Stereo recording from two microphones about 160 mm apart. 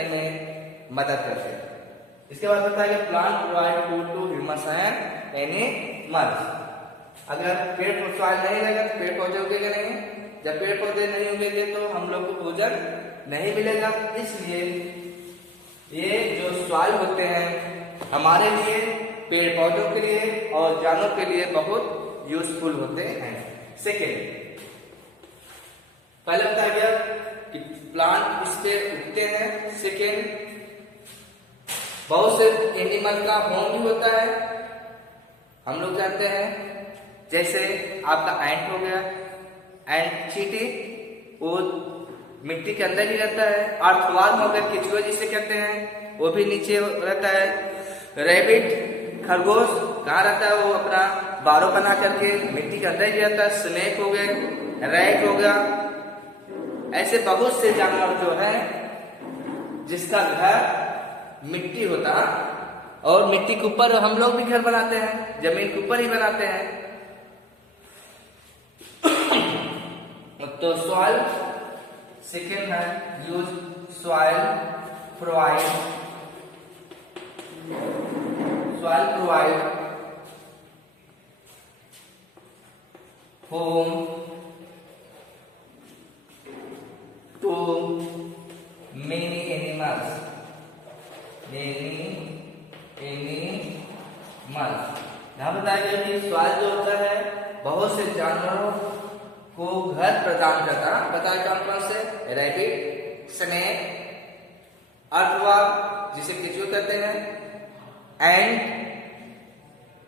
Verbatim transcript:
में मदद करते हैं। इसके बाद होता है कि plant provide food to humans and animals. अगर पेड़ पौधे नहीं रहेगा तो पेड़ पौधे उगे करेंगे, जब पेड़ पौधे नहीं उगेंगे तो हम लोग को भोजन नहीं मिलेगा। इसलिए ये जो सॉइल होते हैं हमारे लिए, पेड़ पौधों के लिए और जानवरों के लिए बहुत यूजफुल होते हैं। सेकेंड, पहले बता गया कि प्लांट इस पे उगते हैं। सेकेंड, बहुत से एनिमल का होम भी होता है, हम लोग जानते हैं। जैसे आपका एंट हो गया, एंट चींटी, वो मिट्टी के अंदर ही रहता है। अर्थवर्म हो गया, केचुआ जिसे कहते हैं, वो भी नीचे रहता है। रैबिट, खरगोश कहाँ रहता है, वो अपना बारो बना करके मिट्टी के अंदर ही रहता है। स्नेक हो गए, रैट हो गया, ऐसे बहुत से जानवर जो है जिसका घर मिट्टी होता है, और मिट्टी के ऊपर हम लोग भी घर बनाते हैं, जमीन के ऊपर ही बनाते हैं। तो सॉइल सेकेंड है, use soil provide soil provide home to many animals many animals. यहाँ बताया गया कि सॉइल जो होता है बहुत से जानवरों को घर प्रदान करता है। बताया कौन कौन से? रैबिट, स्नेक, अर्थवर्म जिसे केचुआ कहते हैं, एंड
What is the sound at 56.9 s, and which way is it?
A man's voice, centre (ahead or behind).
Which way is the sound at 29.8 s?
40° right (ahead or behind).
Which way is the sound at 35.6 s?
30° right (ahead or behind).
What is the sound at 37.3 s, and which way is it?
A man's voice, 10° right (ahead or behind).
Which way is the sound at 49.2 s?
10° right (ahead or behind).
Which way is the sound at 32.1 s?
25° right (ahead or behind).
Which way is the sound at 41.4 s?
15° right (ahead or behind).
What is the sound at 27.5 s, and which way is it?
Speech, 40° right (ahead or behind).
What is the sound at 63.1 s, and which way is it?
A man's voice, 35° right (ahead or behind).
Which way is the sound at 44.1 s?
5° right (ahead or behind).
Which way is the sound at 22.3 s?
15° right (ahead or behind).